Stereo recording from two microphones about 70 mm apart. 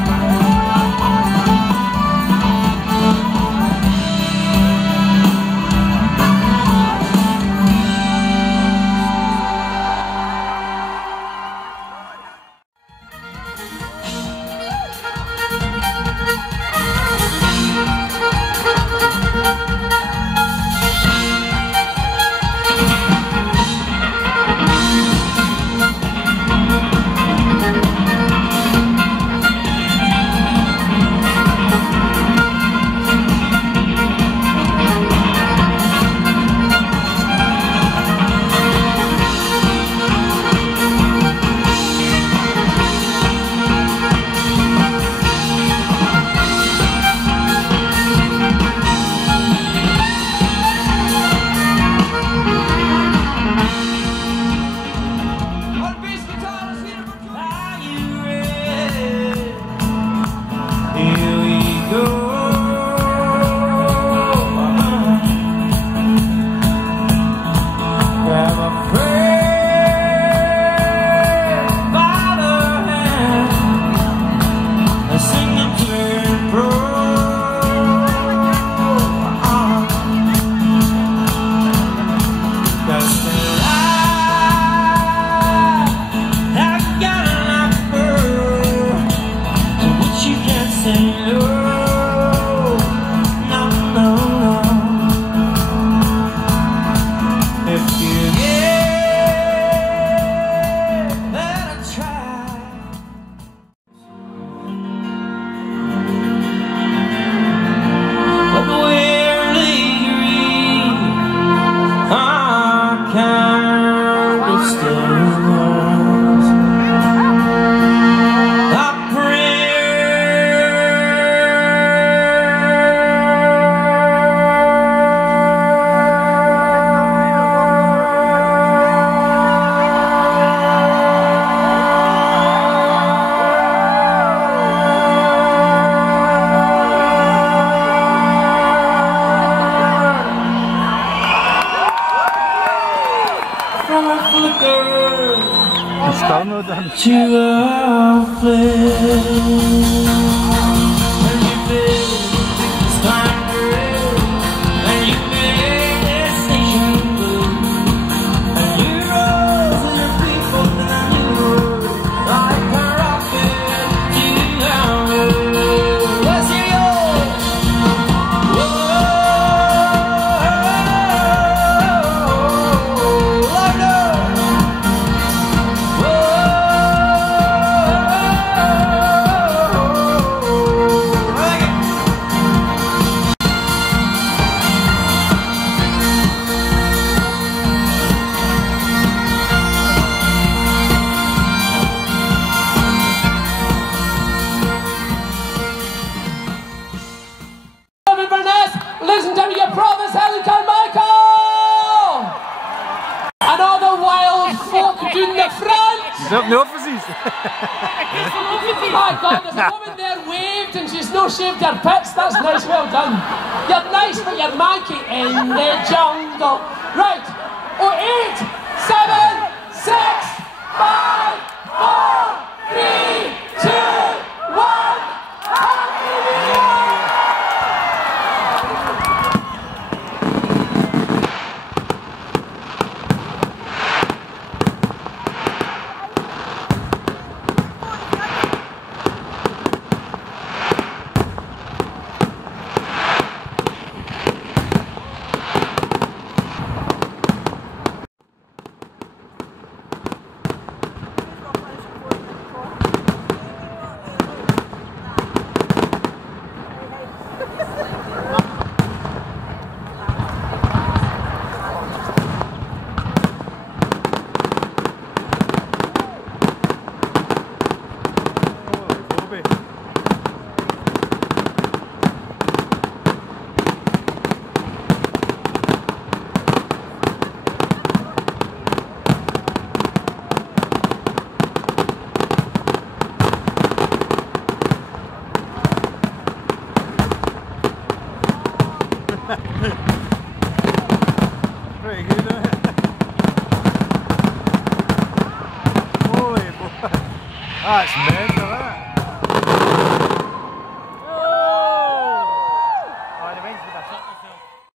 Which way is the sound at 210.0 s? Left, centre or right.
Centre.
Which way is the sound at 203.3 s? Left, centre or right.
Centre.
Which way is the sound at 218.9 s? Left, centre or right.
Centre.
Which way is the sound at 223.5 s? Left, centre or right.
Left.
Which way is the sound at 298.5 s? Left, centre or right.
Centre.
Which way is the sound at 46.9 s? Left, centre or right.
Centre.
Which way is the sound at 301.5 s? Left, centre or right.
Right.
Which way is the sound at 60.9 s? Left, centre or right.
Right.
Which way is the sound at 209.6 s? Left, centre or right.
Centre.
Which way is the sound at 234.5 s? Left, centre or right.
Centre.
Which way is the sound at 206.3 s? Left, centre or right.
Right.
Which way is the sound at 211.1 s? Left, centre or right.
Centre.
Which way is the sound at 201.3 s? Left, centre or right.
Centre.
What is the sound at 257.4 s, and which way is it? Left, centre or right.
Vehicle, right.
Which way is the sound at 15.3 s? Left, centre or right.
Centre.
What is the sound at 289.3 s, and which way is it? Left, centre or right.
Basketball bounce, left.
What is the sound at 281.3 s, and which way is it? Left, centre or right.
Fireworks, centre.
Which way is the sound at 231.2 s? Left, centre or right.
Centre.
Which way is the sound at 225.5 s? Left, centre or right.
Right.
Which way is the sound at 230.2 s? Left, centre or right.
Left.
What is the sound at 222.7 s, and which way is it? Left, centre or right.
Crowd, left.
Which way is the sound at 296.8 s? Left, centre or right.
Centre.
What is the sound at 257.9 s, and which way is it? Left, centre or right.
Fireworks, right.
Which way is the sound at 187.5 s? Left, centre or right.
Centre.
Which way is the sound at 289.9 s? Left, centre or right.
Centre.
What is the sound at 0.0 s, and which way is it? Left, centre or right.
Music, centre.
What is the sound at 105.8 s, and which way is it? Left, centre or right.
Music, centre.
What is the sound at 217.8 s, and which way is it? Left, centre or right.
Speech, centre.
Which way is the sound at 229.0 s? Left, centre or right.
Left.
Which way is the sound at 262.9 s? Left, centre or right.
Centre.